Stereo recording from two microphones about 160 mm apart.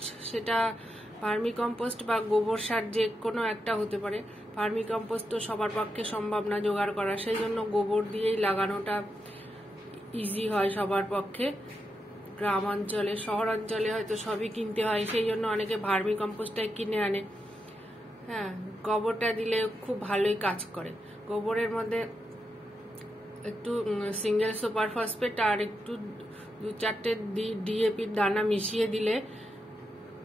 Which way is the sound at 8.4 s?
10° left (ahead or behind).